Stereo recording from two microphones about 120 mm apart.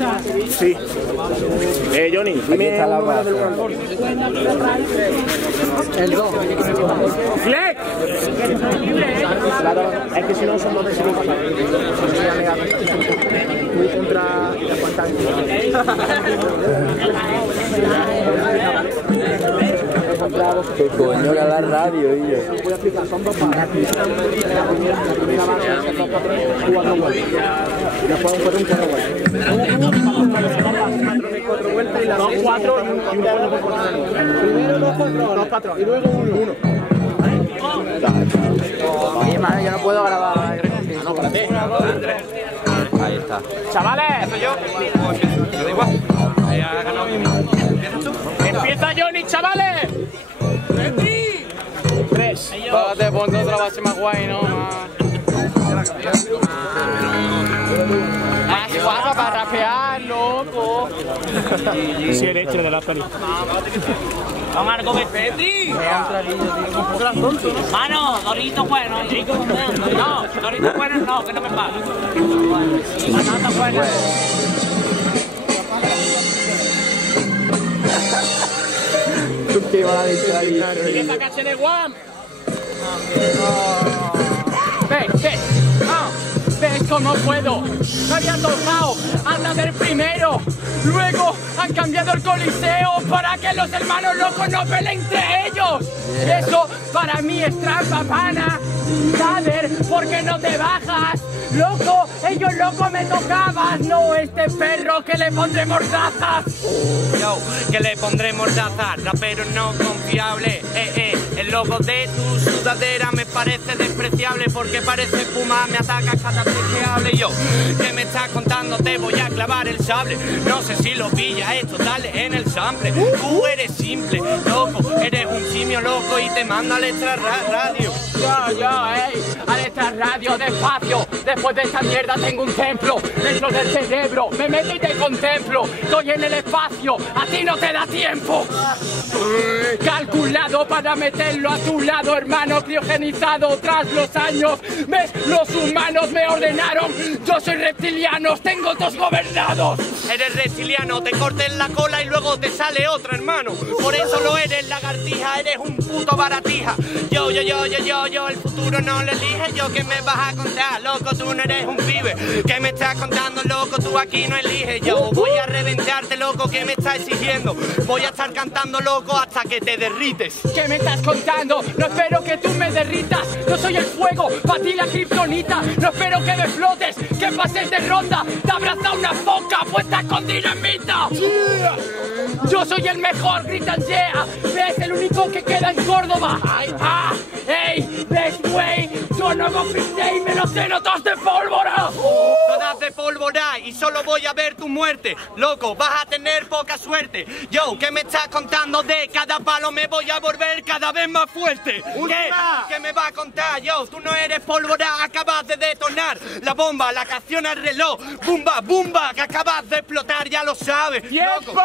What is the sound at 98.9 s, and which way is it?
Speech, 25° right (ahead or behind).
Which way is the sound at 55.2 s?
30° right (ahead or behind).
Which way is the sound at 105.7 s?
25° right (ahead or behind).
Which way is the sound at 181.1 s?
40° right (ahead or behind).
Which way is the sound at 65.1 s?
15° left (ahead or behind).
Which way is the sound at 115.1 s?
20° right (ahead or behind).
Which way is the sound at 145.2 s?
20° right (ahead or behind).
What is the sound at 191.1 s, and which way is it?
Speech, 15° right (ahead or behind).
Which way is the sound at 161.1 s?
15° left (ahead or behind).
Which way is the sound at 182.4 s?
5° left (ahead or behind).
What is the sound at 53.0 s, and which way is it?
Music, 5° left (ahead or behind).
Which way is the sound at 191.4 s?
5° left (ahead or behind).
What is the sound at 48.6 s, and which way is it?
Music, 10° right (ahead or behind).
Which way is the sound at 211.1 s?
25° right (ahead or behind).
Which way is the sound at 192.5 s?
10° right (ahead or behind).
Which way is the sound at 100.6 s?
15° left (ahead or behind).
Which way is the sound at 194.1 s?
5° left (ahead or behind).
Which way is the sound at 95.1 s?
10° right (ahead or behind).